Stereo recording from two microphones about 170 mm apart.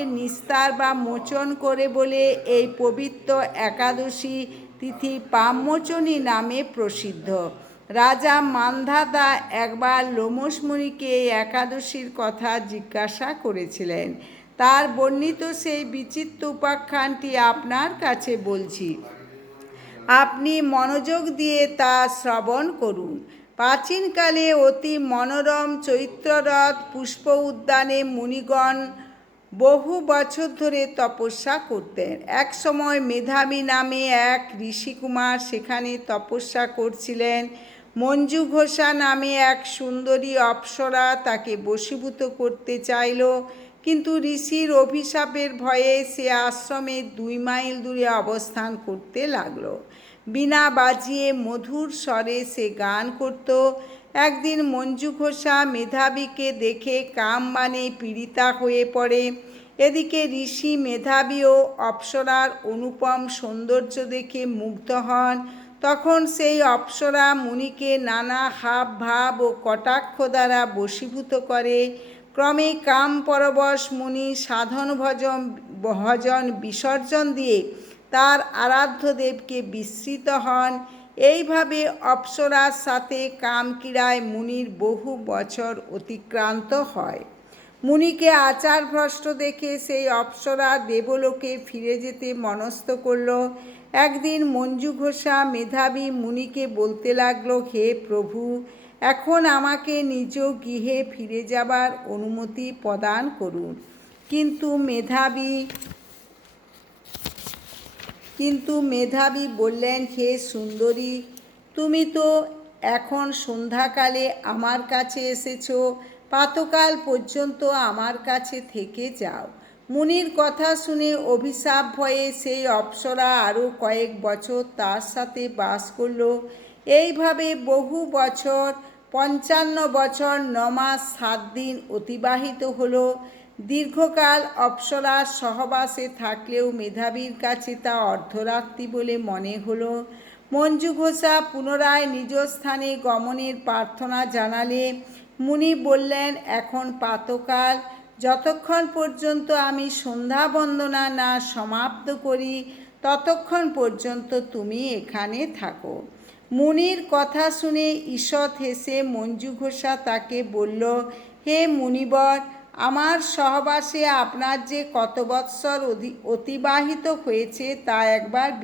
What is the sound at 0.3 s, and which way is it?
A woman's voice, 5° right (ahead or behind).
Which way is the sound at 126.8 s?
10° right (ahead or behind).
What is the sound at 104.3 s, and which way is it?
A woman's voice, 10° right (ahead or behind).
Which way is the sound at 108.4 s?
15° right (ahead or behind).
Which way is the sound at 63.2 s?
Centre (ahead or behind).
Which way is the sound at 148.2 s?
10° right (ahead or behind).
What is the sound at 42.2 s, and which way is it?
Speech, centre (ahead or behind).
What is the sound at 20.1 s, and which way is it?
A woman's voice, 5° left (ahead or behind).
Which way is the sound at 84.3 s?
5° left (ahead or behind).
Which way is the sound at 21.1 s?
Centre (ahead or behind).